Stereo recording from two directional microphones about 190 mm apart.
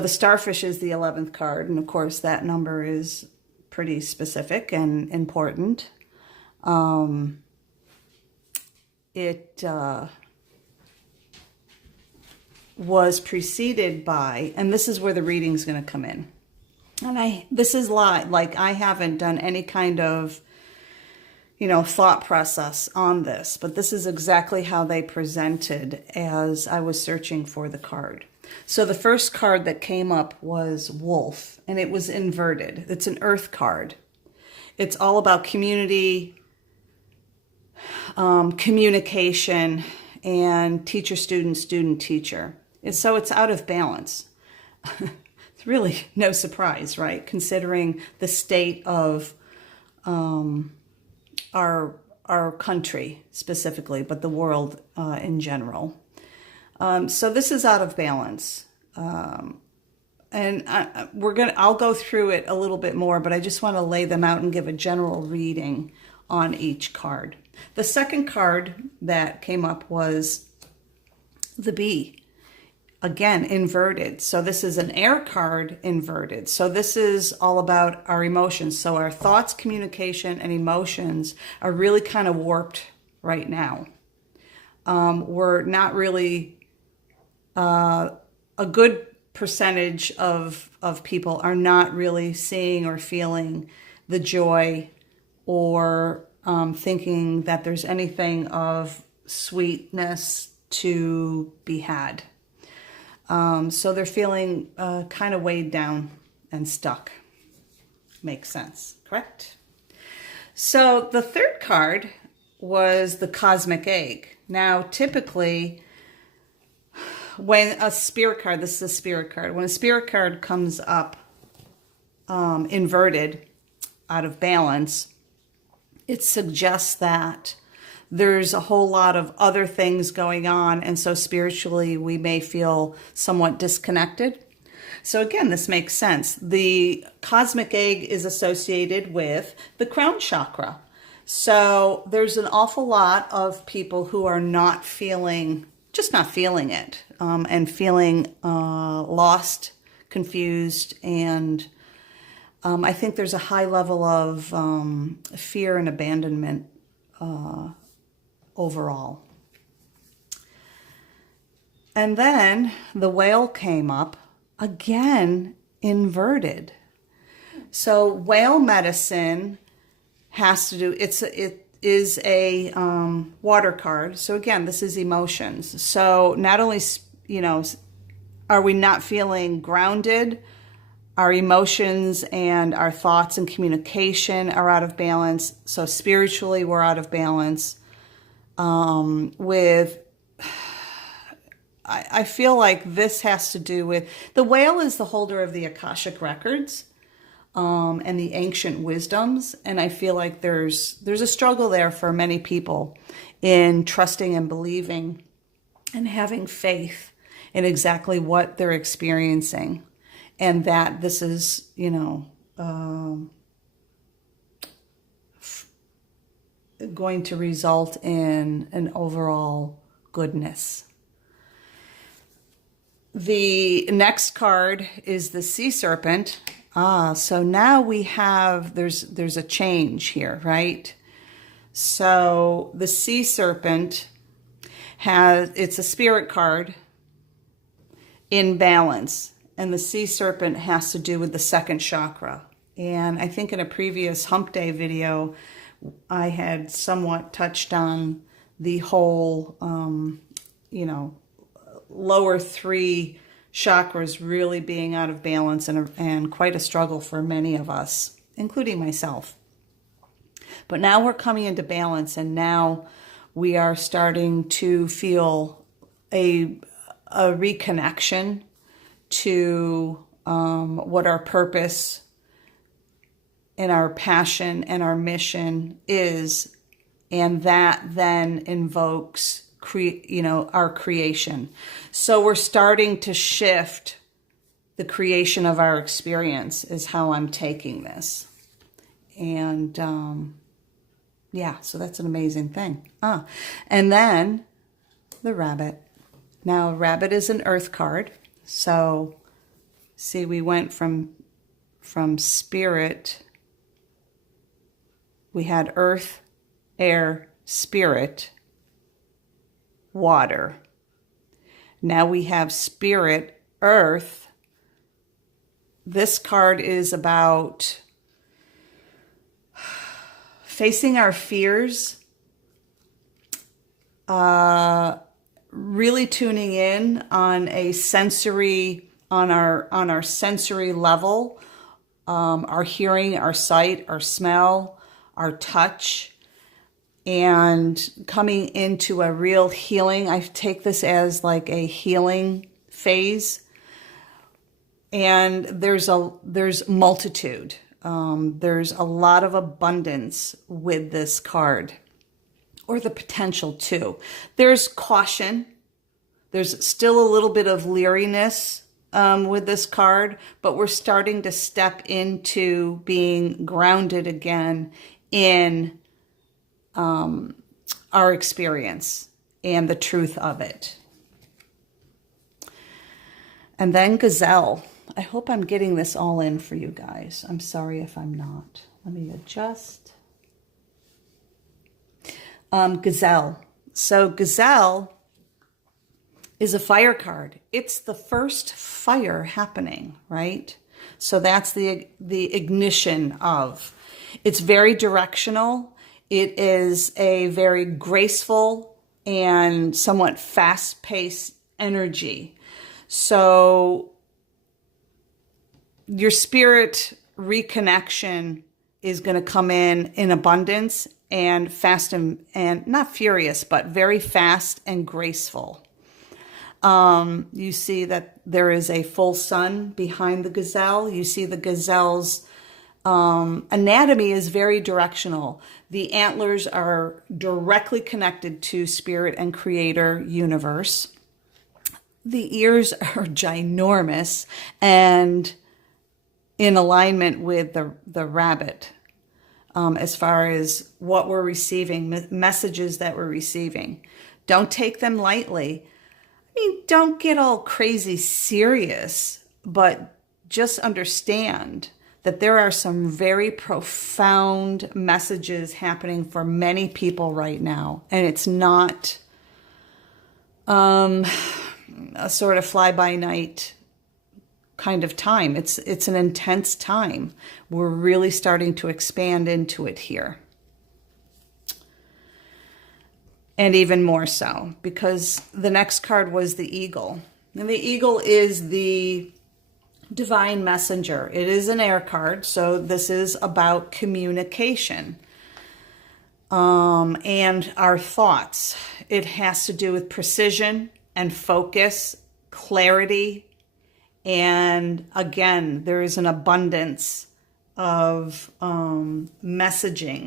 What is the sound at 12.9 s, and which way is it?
Speech, 35° right (ahead or behind).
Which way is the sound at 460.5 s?
35° right (ahead or behind).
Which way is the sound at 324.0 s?
40° right (ahead or behind).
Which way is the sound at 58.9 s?
45° right (ahead or behind).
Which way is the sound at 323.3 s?
45° right (ahead or behind).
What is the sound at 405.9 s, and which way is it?
Speech, 40° right (ahead or behind).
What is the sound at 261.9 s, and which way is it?
A woman's voice, 35° right (ahead or behind).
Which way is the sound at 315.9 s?
40° right (ahead or behind).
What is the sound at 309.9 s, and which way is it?
Speech, 35° right (ahead or behind).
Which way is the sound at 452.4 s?
45° right (ahead or behind).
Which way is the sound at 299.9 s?
35° right (ahead or behind).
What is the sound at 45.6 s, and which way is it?
Speech, 40° right (ahead or behind).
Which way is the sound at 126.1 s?
40° right (ahead or behind).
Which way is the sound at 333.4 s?
35° right (ahead or behind).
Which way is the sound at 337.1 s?
35° right (ahead or behind).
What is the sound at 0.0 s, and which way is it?
Speech, 40° right (ahead or behind).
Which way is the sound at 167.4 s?
50° right (ahead or behind).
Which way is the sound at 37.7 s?
35° right (ahead or behind).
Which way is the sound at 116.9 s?
40° right (ahead or behind).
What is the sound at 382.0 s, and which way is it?
Speech, 40° right (ahead or behind).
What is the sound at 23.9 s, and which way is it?
A woman's voice, 35° right (ahead or behind).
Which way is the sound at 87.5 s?
40° right (ahead or behind).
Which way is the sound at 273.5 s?
35° right (ahead or behind).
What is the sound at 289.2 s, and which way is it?
Speech, 35° right (ahead or behind).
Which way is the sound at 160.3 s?
30° right (ahead or behind).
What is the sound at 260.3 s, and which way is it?
Speech, 35° right (ahead or behind).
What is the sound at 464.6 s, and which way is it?
Speech, 35° right (ahead or behind).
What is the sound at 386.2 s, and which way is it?
Speech, 35° right (ahead or behind).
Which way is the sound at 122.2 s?
40° right (ahead or behind).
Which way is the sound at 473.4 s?
40° right (ahead or behind).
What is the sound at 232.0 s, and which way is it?
Speech, 25° right (ahead or behind).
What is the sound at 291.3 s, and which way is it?
Speech, 35° right (ahead or behind).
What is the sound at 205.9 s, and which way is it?
Speech, 45° right (ahead or behind).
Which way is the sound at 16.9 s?
35° right (ahead or behind).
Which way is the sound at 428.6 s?
35° right (ahead or behind).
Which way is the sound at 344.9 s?
35° right (ahead or behind).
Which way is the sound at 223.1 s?
30° right (ahead or behind).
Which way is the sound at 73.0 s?
45° right (ahead or behind).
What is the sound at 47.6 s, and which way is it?
A woman's voice, 40° right (ahead or behind).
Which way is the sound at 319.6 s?
45° right (ahead or behind).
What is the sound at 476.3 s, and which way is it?
A woman's voice, 40° right (ahead or behind).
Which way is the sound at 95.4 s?
40° right (ahead or behind).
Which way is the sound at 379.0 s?
30° right (ahead or behind).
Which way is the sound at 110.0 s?
45° right (ahead or behind).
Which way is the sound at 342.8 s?
35° right (ahead or behind).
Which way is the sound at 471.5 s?
30° right (ahead or behind).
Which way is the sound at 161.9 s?
35° right (ahead or behind).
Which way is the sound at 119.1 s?
45° right (ahead or behind).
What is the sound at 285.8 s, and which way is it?
Speech, 25° right (ahead or behind).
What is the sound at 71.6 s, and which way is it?
Speech, 45° right (ahead or behind).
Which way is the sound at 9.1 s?
40° right (ahead or behind).